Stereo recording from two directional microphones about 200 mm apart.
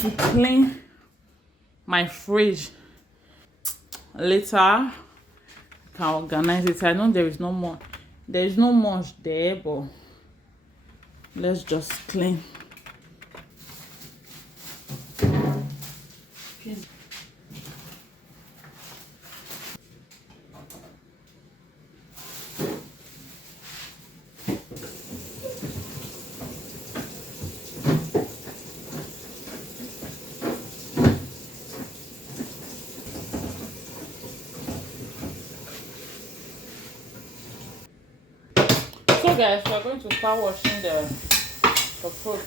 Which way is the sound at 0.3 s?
15° left (ahead or behind).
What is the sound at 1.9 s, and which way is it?
Speech, centre (ahead or behind).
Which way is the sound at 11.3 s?
30° left (ahead or behind).